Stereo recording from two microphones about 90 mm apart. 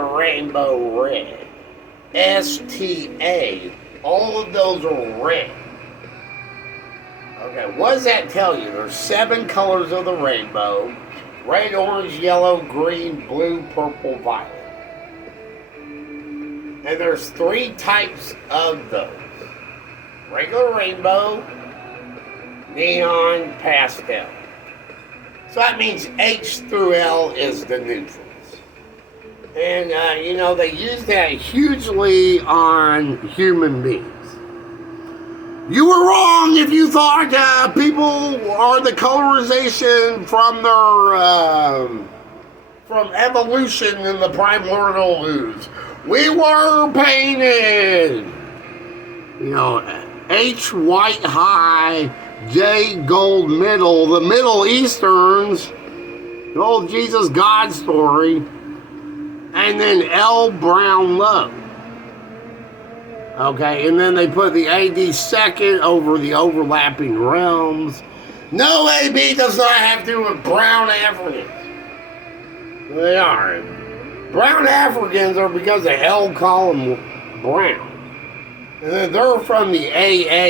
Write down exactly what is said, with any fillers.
Rainbow Red, S T A, all of those are red. Okay, what does that tell you? There's seven colors of the rainbow: red, orange, yellow, green, blue, purple, violet. And there's three types of those: regular rainbow, neon, pastel. So that means H through L is the neutrals. And, uh, you know, they use that hugely on human beings. You were wrong if you thought uh, people are the colorization from their, uh, from evolution in the primordial ooze. We were painted! You know, H white high, J gold middle, the Middle Easterns, the old Jesus God story, and then L brown low. Okay, and then they put the A D second over the overlapping realms. No, A B does not have to do with brown Africans. They aren't. Brown Africans are because of L column brown. And then they're from the A A.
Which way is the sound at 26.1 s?
30° left (ahead or behind).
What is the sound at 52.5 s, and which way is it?
Speech, 65° left (ahead or behind).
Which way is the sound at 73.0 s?
40° left (ahead or behind).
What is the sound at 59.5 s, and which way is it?
A man's voice, 70° left (ahead or behind).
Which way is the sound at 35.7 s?
45° left (ahead or behind).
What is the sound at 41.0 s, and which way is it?
Speech, 60° left (ahead or behind).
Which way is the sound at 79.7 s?
60° left (ahead or behind).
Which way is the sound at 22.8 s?
30° left (ahead or behind).